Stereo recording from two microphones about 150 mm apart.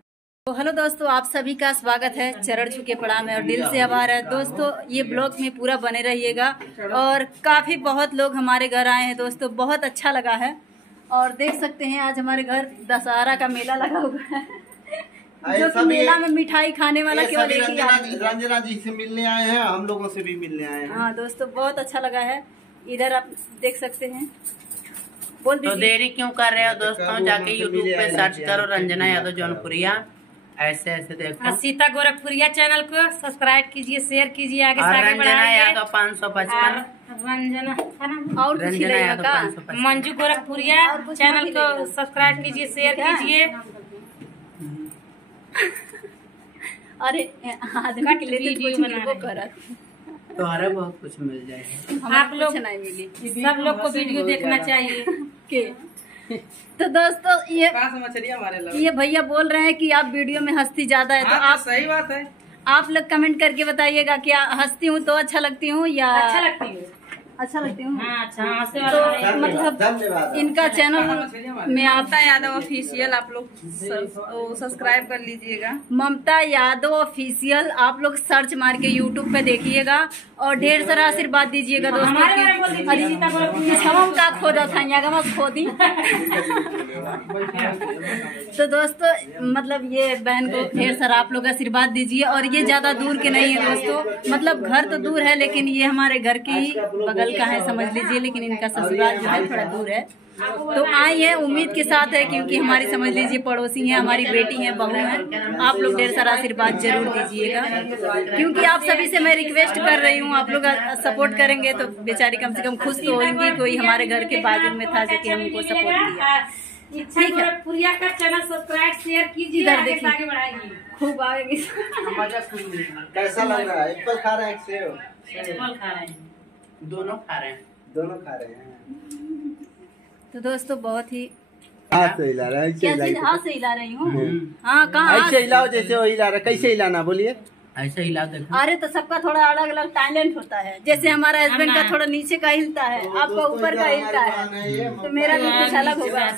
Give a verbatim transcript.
तो हेलो दोस्तों, आप सभी का स्वागत है चरण छुके प्रणाम है और दिल से आभार है। दोस्तों ये ब्लॉग में पूरा बने रहिएगा और काफ़ी बहुत लोग हमारे घर आए हैं दोस्तों, बहुत अच्छा लगा है। और देख सकते हैं आज हमारे घर दशहरा का मेला लगा हुआ है जो कि मेला में मिठाई खाने वाला केवल एक ही आदमी है। रंजना जी से मिलने आए हैं, हम लोगों से भी मिलने आए हैं। हाँ दोस्तों, बहुत अच्छा लगा है। इधर आप देख सकते हैं। बोल तो देरी क्यों कर रहे हो दोस्तों, जाके यूट्यूब पे सर्च करो रंजना यादव जौनपुरिया, ऐसे ऐसे देखो। सीता गोरखपुरिया चैनल को सब्सक्राइब कीजिए, शेयर कीजिए, आगे आगे बढ़ाइए। यादव पाँच सौ पचपन रंजना और रंजना यादव पाँच सौ पचपन मंजू गोरखपुरिया चैनल को सब्सक्राइब कीजिए, शेयर कीजिए। अरे आदमी के लिए वीडियो बना कर तो हरे बहुत कुछ मिल जाएगा। आप लोग नहीं मिली, सब लोग को वीडियो देखना चाहिए के तो दोस्तों ये ये भैया बोल रहे हैं कि आप वीडियो में हंसती ज्यादा है, तो आप सही बात है। आप लोग कमेंट करके बताइएगा क्या हंसती हूँ तो अच्छा लगती हूँ या अच्छा लगती हूँ अच्छा लगती हूँ हाँ, अच्छा तो मतलब इनका चैनल में ममता यादव ऑफिशियल आप लोग सब्सक्राइब कर लीजिएगा। ममता यादव ऑफिशियल आप लोग सर्च मार के यूट्यूब पे देखिएगा और ढेर सारा आशीर्वाद दीजिएगा दोस्तों। हम का खोदा था यहाँ खोदी तो दोस्तों मतलब ये बहन को ढेर सारा आप लोग आशीर्वाद दीजिए। और ये ज्यादा दूर के नहीं है दोस्तों, मतलब घर तो दूर है लेकिन ये हमारे घर के ही बगल का है समझ लीजिए, लेकिन इनका ससुराल जो है थोड़ा दूर है। तो आई है उम्मीद के साथ है क्योंकि हमारी समझ लीजिए पड़ोसी है, हमारी बेटी है, बहू है। आप लोग ढेर सारा आशीर्वाद जरूर दीजिएगा क्योंकि आप सभी से मैं रिक्वेस्ट कर रही हूँ, आप लोग सपोर्ट करेंगे तो बेचारी कम से कम खुश तो होंगी। कोई हमारे घर के बाजू में था जो कि हमको सपोर्ट किया। ठीक है, पूरिया का चैनल सब्सक्राइब शेयर कीजिए, आगे बढ़ाएगी खूब आगे। कैसा लग रहा है? एप्पल खा रहे हैं, सेब एप्पल खा रहे हैं, दोनों खा रहे हैं दोनों खा रहे हैं तो दोस्तों बहुत ही हाथ से हिला रहा है। क्या हाथ से हिला रही हूँ? हाँ कहाँ ऐसे हिलाओ जैसे वो हिला रहा। कैसे हिलाना बोलिए? ऐसे हिला दे। अरे तो सबका थोड़ा अलग अलग टैलेंट होता है, जैसे हमारा हस्बैंड का थोड़ा नीचे का हिलता है, आपका ऊपर का हिलता है, तो मेरा भी कुछ अलग होगा।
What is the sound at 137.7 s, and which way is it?
A man's voice, 15° left (ahead or behind).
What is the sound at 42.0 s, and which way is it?
A woman's voice, 40° left (ahead or behind).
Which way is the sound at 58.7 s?
10° right (ahead or behind).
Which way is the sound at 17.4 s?
55° left (ahead or behind).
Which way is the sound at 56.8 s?
10° right (ahead or behind).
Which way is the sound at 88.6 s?
Centre (ahead or behind).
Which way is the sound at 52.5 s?
10° right (ahead or behind).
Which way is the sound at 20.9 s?
15° right (ahead or behind).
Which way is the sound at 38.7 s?
10° right (ahead or behind).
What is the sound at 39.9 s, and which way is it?
Speech, 55° left (ahead or behind).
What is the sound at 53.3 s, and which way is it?
A woman's voice, 30° left (ahead or behind).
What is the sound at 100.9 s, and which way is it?
A woman's voice, centre (ahead or behind).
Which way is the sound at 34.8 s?
10° left (ahead or behind).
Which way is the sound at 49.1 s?
Centre (ahead or behind).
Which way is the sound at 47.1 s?
Centre (ahead or behind).